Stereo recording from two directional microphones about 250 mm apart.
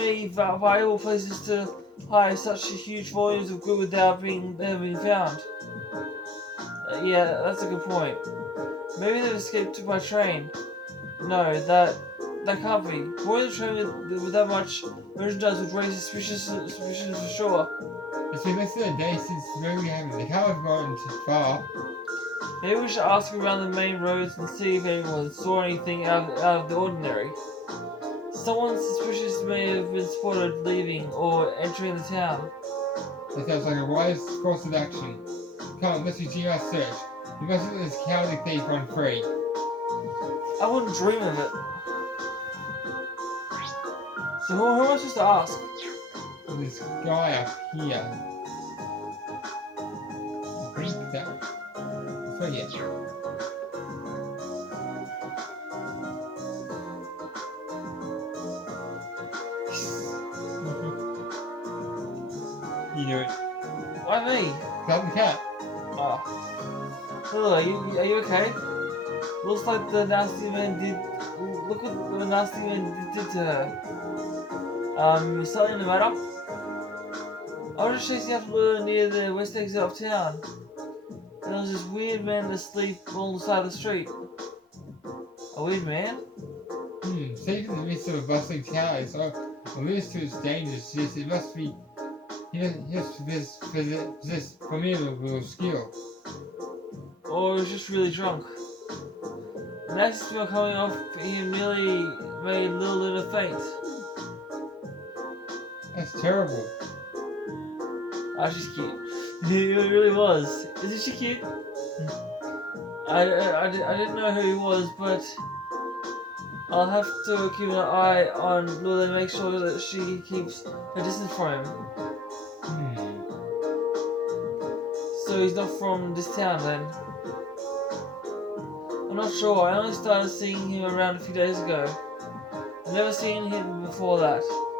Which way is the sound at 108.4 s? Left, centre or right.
Centre.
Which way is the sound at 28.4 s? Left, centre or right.
Centre.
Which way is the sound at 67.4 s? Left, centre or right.
Centre.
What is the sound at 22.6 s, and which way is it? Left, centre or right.
Speech, centre.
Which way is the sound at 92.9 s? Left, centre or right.
Left.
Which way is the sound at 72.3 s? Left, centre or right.
Centre.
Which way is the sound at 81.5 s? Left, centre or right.
Centre.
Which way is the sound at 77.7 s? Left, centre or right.
Centre.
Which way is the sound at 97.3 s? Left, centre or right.
Centre.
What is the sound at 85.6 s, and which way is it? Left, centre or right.
Speech, centre.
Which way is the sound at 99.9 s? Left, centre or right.
Centre.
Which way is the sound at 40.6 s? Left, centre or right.
Centre.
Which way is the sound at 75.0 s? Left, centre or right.
Centre.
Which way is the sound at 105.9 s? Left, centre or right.
Left.